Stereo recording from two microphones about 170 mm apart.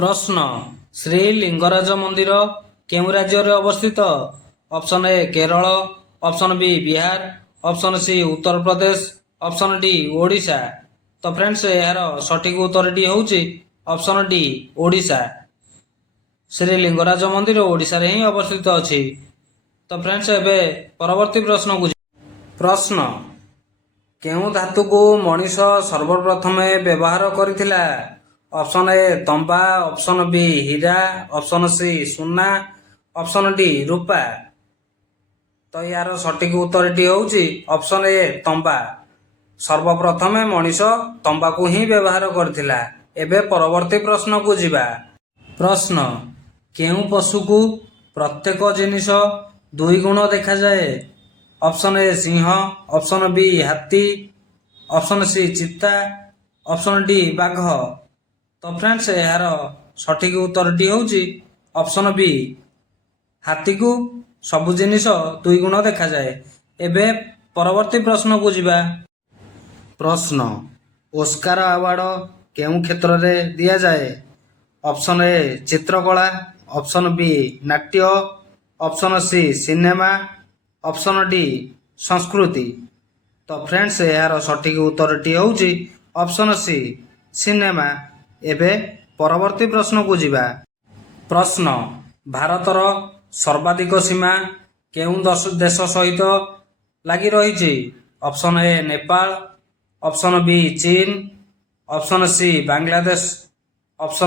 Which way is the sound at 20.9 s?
25° left (ahead or behind).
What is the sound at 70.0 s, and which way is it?
Speech, 15° left (ahead or behind).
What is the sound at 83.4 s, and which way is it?
Speech, 15° left (ahead or behind).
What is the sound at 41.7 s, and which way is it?
Speech, 15° left (ahead or behind).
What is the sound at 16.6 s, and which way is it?
Speech, 25° left (ahead or behind).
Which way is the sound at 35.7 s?
15° left (ahead or behind).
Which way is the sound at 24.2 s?
15° left (ahead or behind).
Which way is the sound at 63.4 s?
20° left (ahead or behind).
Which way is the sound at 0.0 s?
30° left (ahead or behind).